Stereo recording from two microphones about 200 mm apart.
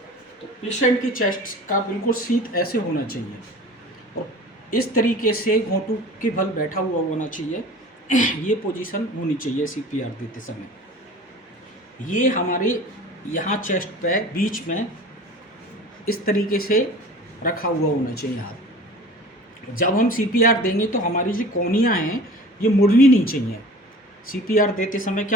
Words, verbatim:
तो पेशेंट की चेस्ट का बिल्कुल सीट ऐसे होना चाहिए और इस तरीके से घोंटू के बल बैठा हुआ होना चाहिए। ये पोजीशन होनी चाहिए सीपीआर देते समय। ये हमारे यहाँ चेस्ट पे बीच में इस तरीके से रखा हुआ होना चाहिए हाथ। जब हम सीपीआर देंगे तो हमारी जो कोहनियाँ हैं ये मुड़नी नहीं चाहिए। सीपीआर देते समय क्या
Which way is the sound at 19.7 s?
45° left (ahead or behind).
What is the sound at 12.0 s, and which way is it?
Speech, 40° left (ahead or behind).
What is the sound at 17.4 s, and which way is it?
A man's voice, 45° left (ahead or behind).